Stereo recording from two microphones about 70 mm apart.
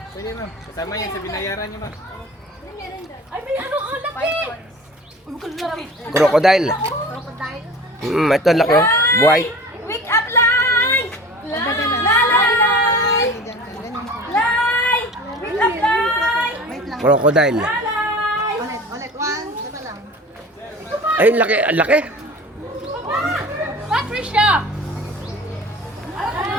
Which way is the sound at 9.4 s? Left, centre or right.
Left.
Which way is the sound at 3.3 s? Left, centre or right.
Right.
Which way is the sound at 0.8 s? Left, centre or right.
Left.